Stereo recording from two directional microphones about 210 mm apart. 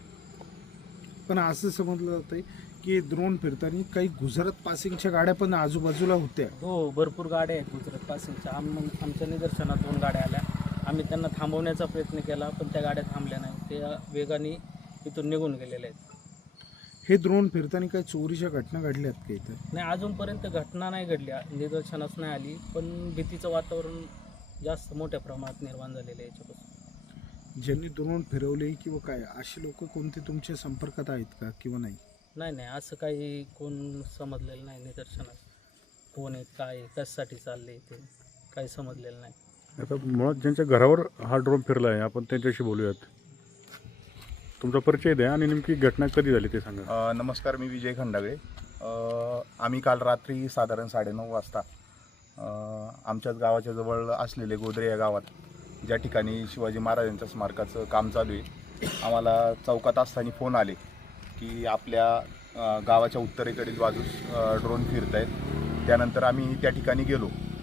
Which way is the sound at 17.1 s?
55° left (ahead or behind).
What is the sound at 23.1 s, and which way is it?
Speech, 5° left (ahead or behind).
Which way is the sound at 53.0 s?
10° left (ahead or behind).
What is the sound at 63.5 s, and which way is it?
Speech, 55° right (ahead or behind).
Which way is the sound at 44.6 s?
10° left (ahead or behind).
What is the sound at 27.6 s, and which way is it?
Speech, 55° left (ahead or behind).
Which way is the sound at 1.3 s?
55° left (ahead or behind).